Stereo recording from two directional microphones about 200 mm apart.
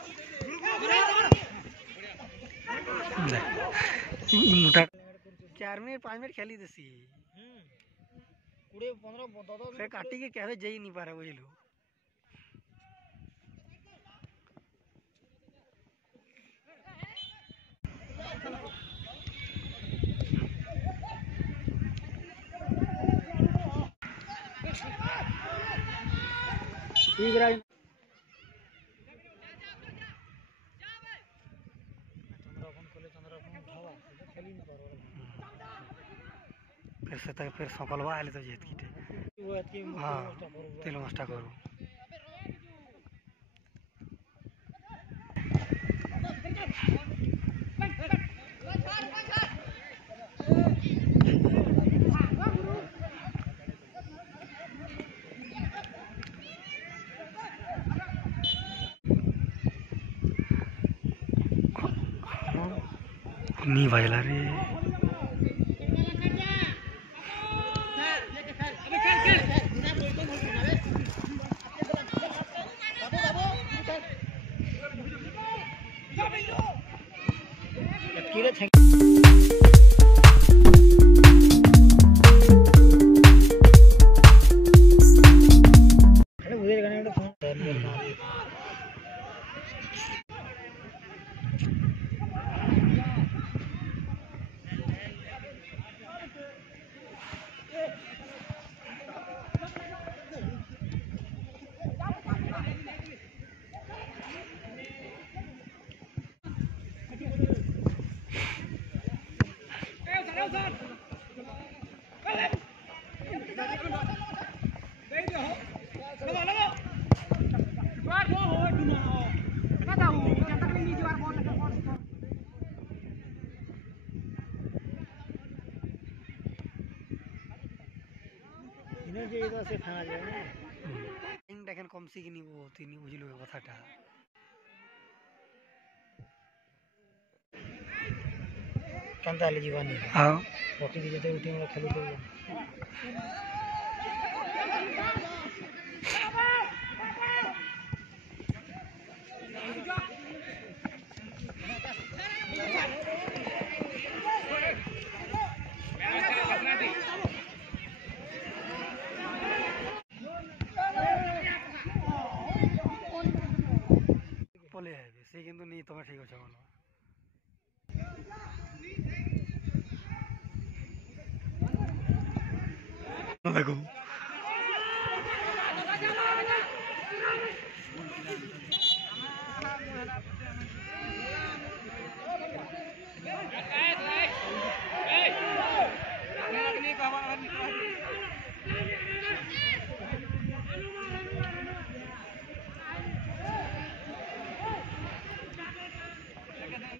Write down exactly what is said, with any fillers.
मोटा चार मिनट पाँच मिनट खेली देसी कोड़े पंद्रह से काटी के क्या जाई नहीं पारे बुझलु ठीक है फिर से तक फिर सफलवा आले तो जीत की हाँ तेल मस्टा करो नहीं भाईला रे से खाना जाए ना इन देखन कम सी कि वो তিনি বুঝিলো কথাটা কান্তালে জীবনী हां পটি যেতে উঠে আমরা খেলি দেব ठीक আছে বলো দেখো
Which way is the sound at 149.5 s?
5° left (ahead or behind).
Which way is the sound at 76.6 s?
20° left (ahead or behind).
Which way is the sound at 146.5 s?
40° left (ahead or behind).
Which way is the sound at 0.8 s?
65° left (ahead or behind).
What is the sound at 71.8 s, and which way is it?
Run, 15° left (ahead or behind).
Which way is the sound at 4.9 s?
55° left (ahead or behind).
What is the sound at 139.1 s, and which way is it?
A man's voice, 30° left (ahead or behind).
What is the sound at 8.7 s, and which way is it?
Speech, 45° left (ahead or behind).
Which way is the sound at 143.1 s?
25° left (ahead or behind).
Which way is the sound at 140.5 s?
60° left (ahead or behind).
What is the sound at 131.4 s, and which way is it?
Speech, centre (ahead or behind).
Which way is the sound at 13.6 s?
40° left (ahead or behind).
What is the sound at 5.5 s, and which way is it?
Speech, 5° left (ahead or behind).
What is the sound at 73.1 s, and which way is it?
Music, 60° left (ahead or behind).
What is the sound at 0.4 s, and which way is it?
Run, 40° left (ahead or behind).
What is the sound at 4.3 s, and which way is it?
Speech, 15° right (ahead or behind).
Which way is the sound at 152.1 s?
55° left (ahead or behind).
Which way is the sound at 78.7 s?
Centre (ahead or behind).